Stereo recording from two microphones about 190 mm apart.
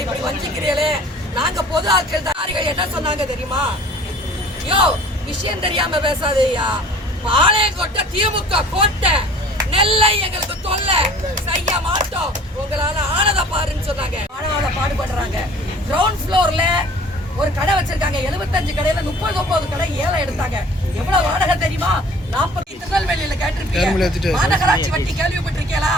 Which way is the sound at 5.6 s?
25° right (ahead or behind).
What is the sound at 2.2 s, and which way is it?
Speech, 25° right (ahead or behind).